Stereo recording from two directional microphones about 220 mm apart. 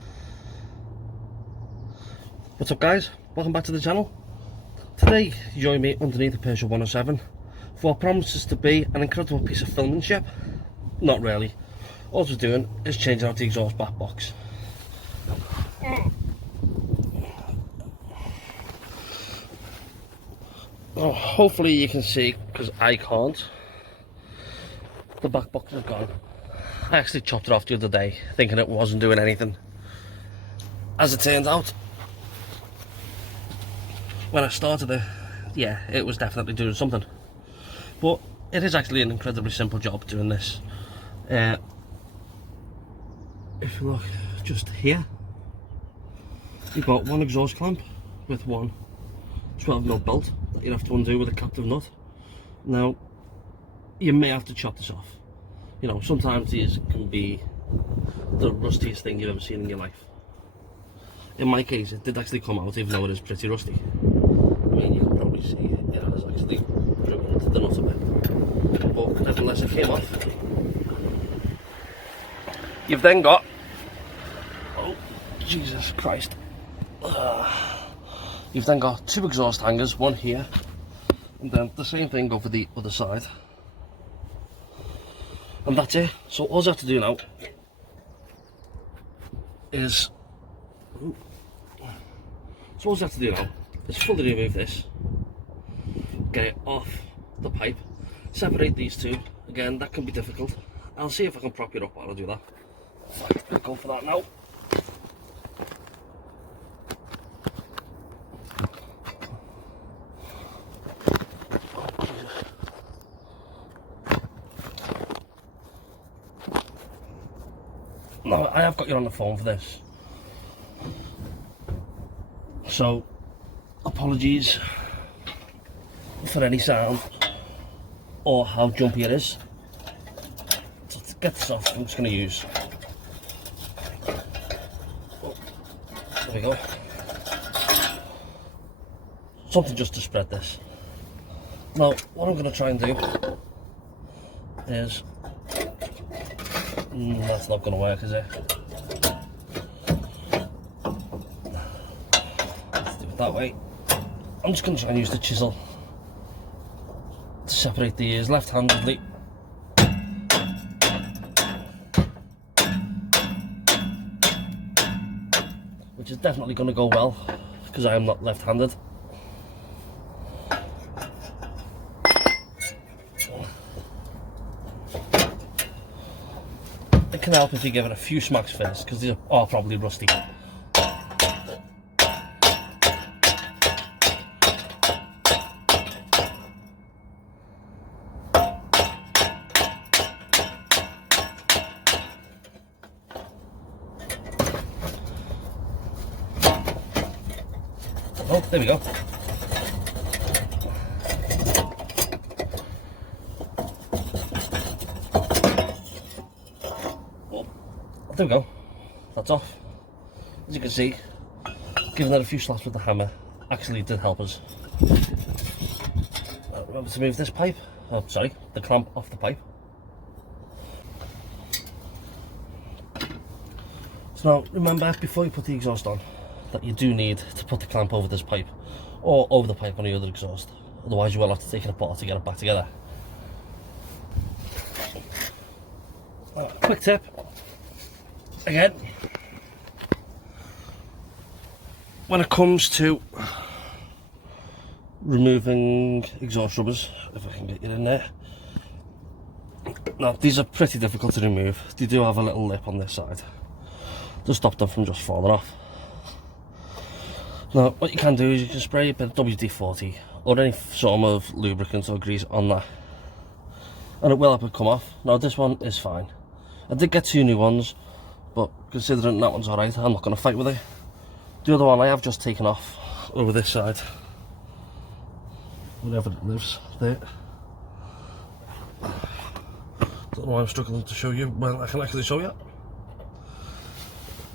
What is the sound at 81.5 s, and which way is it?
Speech, 15° right (ahead or behind).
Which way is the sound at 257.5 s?
25° right (ahead or behind).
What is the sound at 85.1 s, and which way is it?
Speech, 25° right (ahead or behind).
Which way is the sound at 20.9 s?
35° left (ahead or behind).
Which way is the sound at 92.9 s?
40° right (ahead or behind).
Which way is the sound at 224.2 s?
40° right (ahead or behind).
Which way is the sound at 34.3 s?
Centre (ahead or behind).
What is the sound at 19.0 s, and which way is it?
Boat, 40° left (ahead or behind).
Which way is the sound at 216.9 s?
35° right (ahead or behind).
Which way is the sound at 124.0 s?
35° right (ahead or behind).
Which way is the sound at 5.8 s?
10° left (ahead or behind).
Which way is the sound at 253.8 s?
30° right (ahead or behind).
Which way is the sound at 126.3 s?
45° right (ahead or behind).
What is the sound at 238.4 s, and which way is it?
Speech, 45° right (ahead or behind).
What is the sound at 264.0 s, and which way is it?
Speech, 20° right (ahead or behind).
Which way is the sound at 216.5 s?
45° right (ahead or behind).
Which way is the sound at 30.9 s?
45° left (ahead or behind).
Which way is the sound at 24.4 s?
50° left (ahead or behind).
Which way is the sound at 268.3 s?
20° right (ahead or behind).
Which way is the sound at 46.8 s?
40° right (ahead or behind).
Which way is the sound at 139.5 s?
45° right (ahead or behind).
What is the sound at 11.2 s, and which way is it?
Speech, 5° left (ahead or behind).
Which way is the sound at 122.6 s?
40° right (ahead or behind).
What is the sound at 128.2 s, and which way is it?
Speech, 40° right (ahead or behind).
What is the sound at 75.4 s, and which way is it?
Speech, 20° right (ahead or behind).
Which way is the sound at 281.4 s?
25° right (ahead or behind).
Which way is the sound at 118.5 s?
45° right (ahead or behind).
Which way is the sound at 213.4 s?
45° right (ahead or behind).